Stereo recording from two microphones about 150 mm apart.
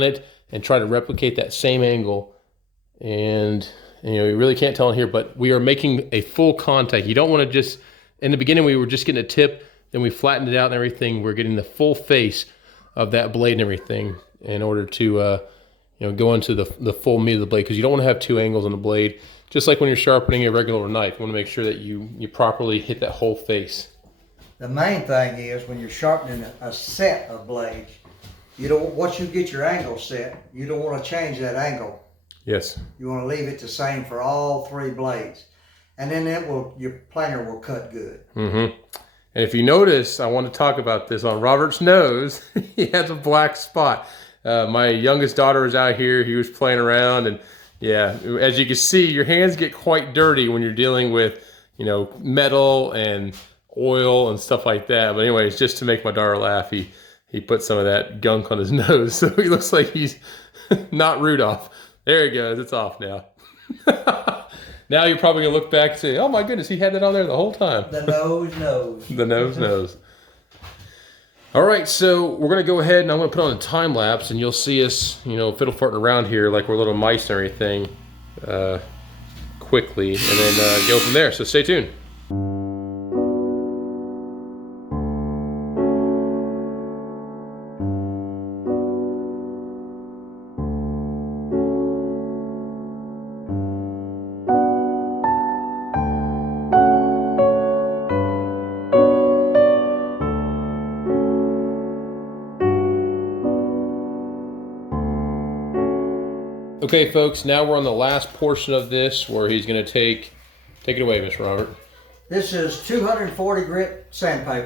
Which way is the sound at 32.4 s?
20° left (ahead or behind).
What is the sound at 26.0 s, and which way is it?
Speech, 15° left (ahead or behind).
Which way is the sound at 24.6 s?
5° left (ahead or behind).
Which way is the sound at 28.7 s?
Centre (ahead or behind).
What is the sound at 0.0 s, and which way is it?
Speech, 30° left (ahead or behind).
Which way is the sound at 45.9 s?
20° left (ahead or behind).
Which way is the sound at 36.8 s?
Centre (ahead or behind).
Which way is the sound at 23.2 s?
30° left (ahead or behind).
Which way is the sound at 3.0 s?
35° left (ahead or behind).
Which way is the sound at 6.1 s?
70° left (ahead or behind).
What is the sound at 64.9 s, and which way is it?
Speech, 45° left (ahead or behind).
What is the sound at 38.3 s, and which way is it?
Speech, 20° left (ahead or behind).